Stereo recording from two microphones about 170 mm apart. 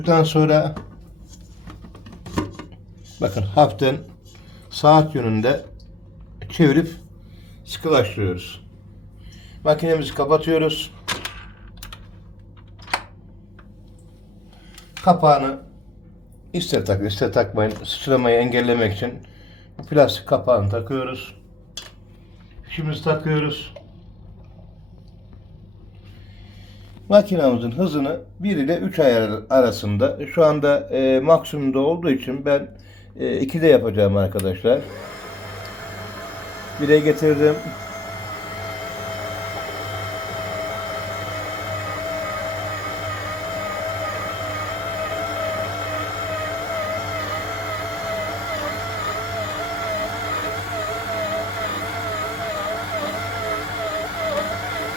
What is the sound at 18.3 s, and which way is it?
Speech, 35° left (ahead or behind).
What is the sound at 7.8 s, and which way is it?
Speech, 45° left (ahead or behind).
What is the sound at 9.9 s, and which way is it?
Speech, 40° left (ahead or behind).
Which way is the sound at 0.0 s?
45° left (ahead or behind).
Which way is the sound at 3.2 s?
45° left (ahead or behind).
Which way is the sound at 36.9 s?
15° left (ahead or behind).